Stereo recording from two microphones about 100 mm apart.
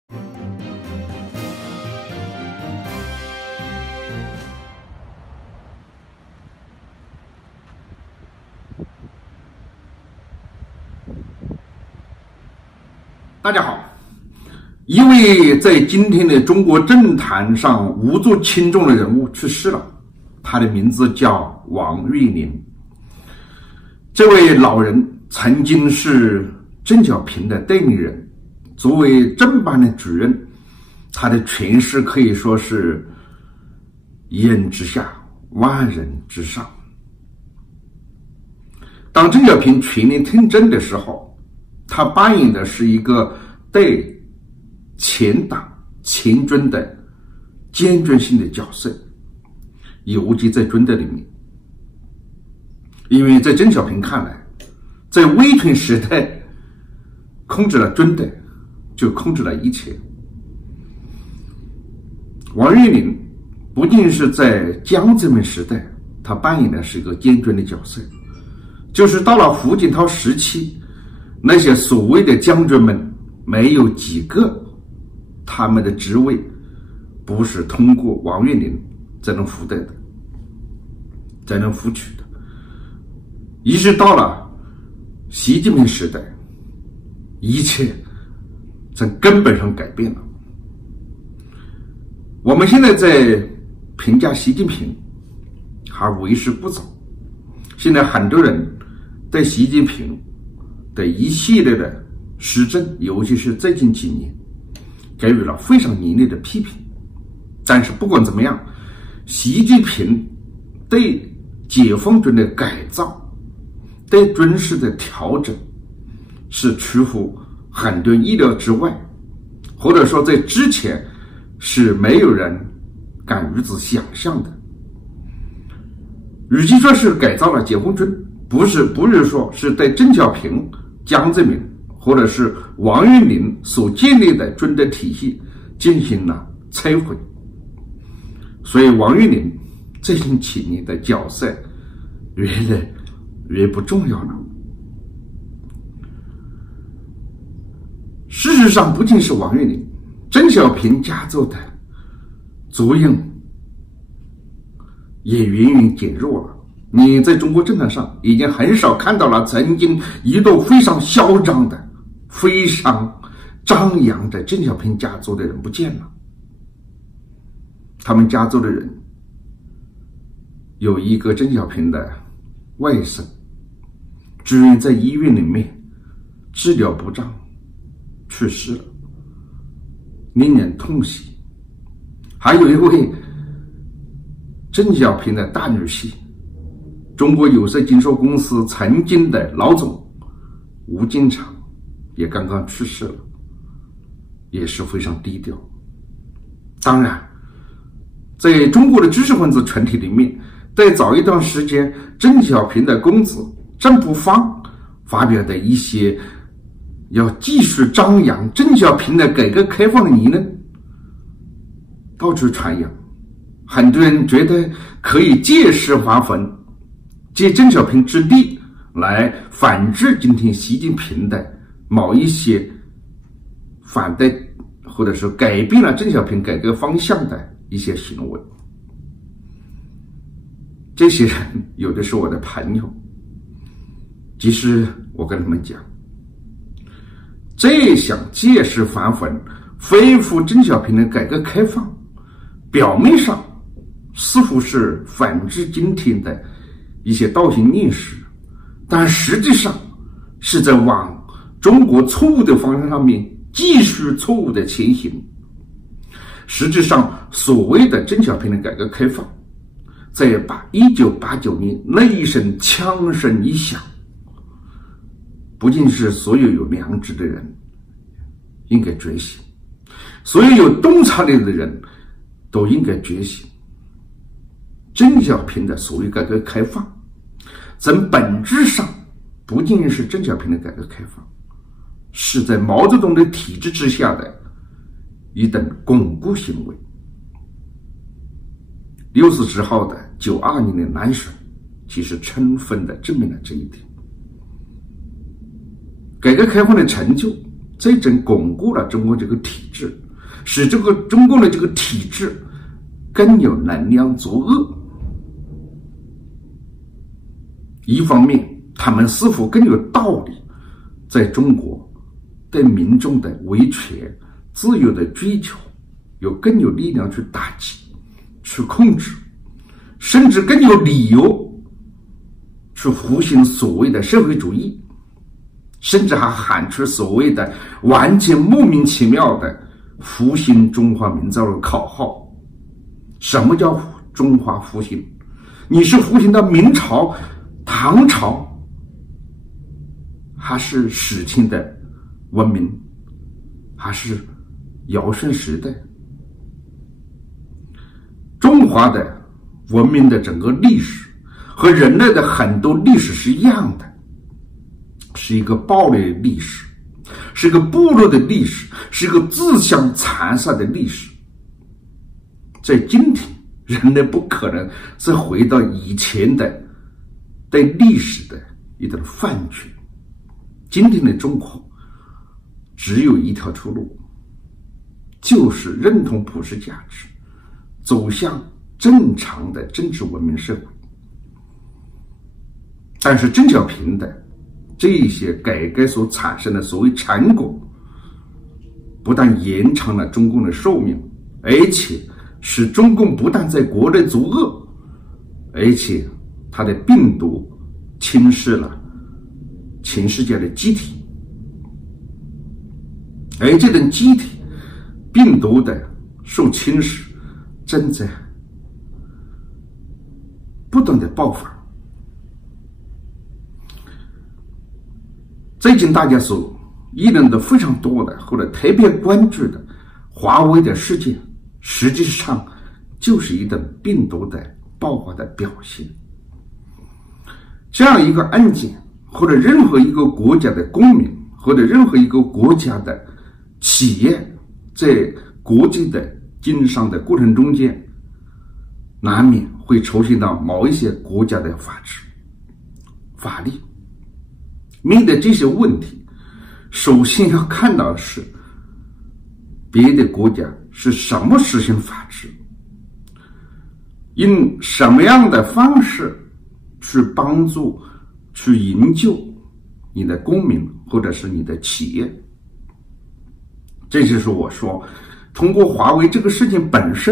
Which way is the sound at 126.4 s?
10° left (ahead or behind).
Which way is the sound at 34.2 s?
15° left (ahead or behind).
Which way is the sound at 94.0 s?
10° left (ahead or behind).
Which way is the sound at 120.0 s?
15° left (ahead or behind).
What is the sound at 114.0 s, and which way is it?
Speech, 15° left (ahead or behind).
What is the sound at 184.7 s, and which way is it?
Speech, 15° left (ahead or behind).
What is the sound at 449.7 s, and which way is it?
Speech, 15° left (ahead or behind).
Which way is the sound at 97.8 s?
15° left (ahead or behind).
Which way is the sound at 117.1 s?
10° left (ahead or behind).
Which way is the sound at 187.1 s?
15° left (ahead or behind).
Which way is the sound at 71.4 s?
15° left (ahead or behind).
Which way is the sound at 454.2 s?
10° left (ahead or behind).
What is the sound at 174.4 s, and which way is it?
Speech, 10° left (ahead or behind).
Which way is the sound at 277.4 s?
10° left (ahead or behind).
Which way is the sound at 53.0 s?
15° left (ahead or behind).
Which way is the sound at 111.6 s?
15° left (ahead or behind).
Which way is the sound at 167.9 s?
15° left (ahead or behind).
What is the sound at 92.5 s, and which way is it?
Speech, 10° left (ahead or behind).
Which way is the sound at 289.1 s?
10° left (ahead or behind).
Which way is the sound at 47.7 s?
15° left (ahead or behind).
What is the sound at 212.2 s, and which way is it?
Speech, 15° left (ahead or behind).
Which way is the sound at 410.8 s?
15° left (ahead or behind).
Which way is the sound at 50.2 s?
10° left (ahead or behind).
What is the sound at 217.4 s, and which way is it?
Speech, 15° left (ahead or behind).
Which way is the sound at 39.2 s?
10° left (ahead or behind).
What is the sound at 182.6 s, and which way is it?
A man's voice, 15° left (ahead or behind).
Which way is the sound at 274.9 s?
15° left (ahead or behind).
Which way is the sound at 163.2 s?
15° left (ahead or behind).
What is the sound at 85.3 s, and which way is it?
Speech, 15° left (ahead or behind).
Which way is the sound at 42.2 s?
15° left (ahead or behind).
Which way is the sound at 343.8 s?
15° left (ahead or behind).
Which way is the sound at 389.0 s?
15° left (ahead or behind).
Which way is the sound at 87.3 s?
15° left (ahead or behind).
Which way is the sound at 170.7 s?
10° left (ahead or behind).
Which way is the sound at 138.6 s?
15° left (ahead or behind).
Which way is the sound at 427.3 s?
15° left (ahead or behind).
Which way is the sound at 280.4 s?
10° left (ahead or behind).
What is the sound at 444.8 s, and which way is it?
Speech, 15° left (ahead or behind).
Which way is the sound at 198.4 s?
15° left (ahead or behind).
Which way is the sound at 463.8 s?
15° left (ahead or behind).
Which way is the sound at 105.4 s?
15° left (ahead or behind).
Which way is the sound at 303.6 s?
10° left (ahead or behind).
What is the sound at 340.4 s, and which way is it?
A man's voice, 15° left (ahead or behind).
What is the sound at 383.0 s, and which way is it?
Speech, 15° left (ahead or behind).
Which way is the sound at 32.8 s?
10° left (ahead or behind).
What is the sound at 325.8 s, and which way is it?
Speech, 5° left (ahead or behind).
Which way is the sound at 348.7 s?
5° left (ahead or behind).